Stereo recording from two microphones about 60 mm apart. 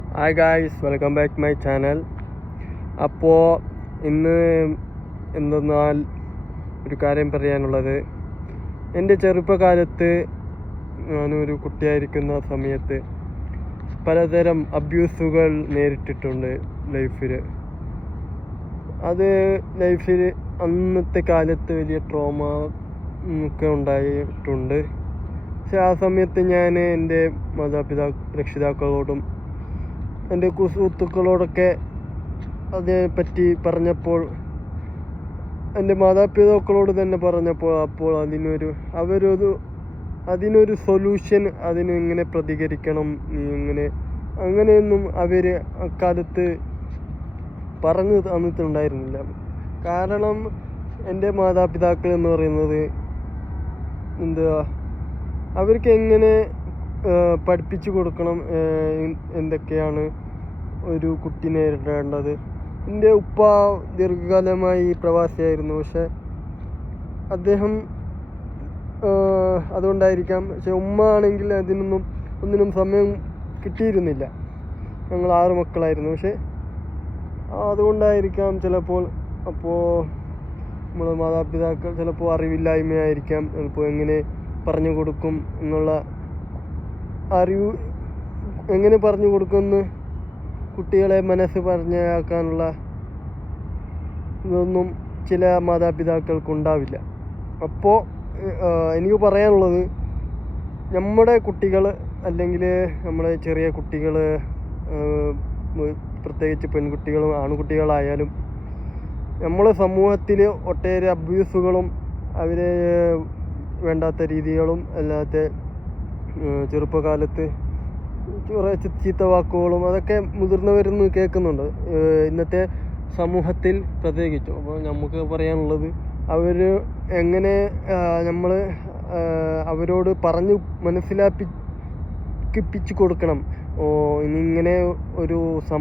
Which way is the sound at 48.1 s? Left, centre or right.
Centre.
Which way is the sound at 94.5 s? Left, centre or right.
Left.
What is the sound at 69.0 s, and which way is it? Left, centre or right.
Vehicle, right.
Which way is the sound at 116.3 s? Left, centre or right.
Centre.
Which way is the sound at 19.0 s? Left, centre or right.
Centre.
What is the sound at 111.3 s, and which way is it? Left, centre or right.
Speech, centre.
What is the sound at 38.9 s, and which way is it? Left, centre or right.
Speech, left.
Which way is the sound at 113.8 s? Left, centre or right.
Centre.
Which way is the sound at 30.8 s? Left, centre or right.
Centre.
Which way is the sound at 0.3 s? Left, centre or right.
Left.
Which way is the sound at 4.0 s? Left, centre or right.
Centre.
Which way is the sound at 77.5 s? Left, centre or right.
Left.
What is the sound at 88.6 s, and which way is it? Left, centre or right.
Speech, centre.